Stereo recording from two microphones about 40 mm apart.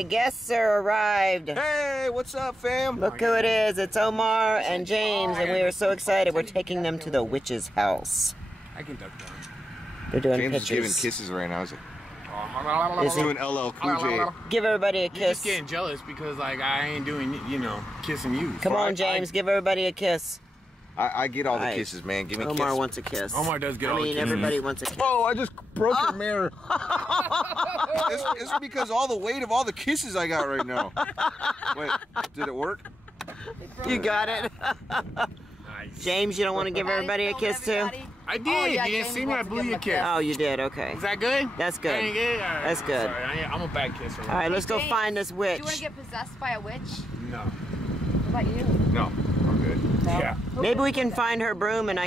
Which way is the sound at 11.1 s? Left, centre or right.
Left.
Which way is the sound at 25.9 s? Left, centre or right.
Centre.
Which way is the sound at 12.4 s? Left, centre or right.
Right.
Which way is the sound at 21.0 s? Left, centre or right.
Left.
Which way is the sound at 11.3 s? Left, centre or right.
Centre.